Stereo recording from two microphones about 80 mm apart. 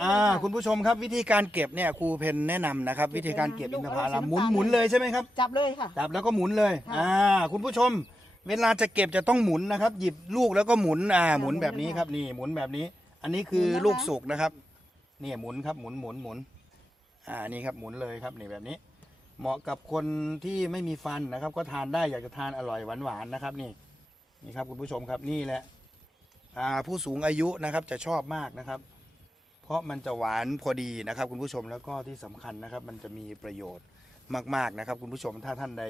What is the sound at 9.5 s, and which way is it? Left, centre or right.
A man's voice, centre.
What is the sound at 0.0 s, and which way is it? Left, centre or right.
A man's voice, centre.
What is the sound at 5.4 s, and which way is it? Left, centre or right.
Speech, left.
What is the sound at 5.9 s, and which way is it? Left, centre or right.
A man's voice, centre.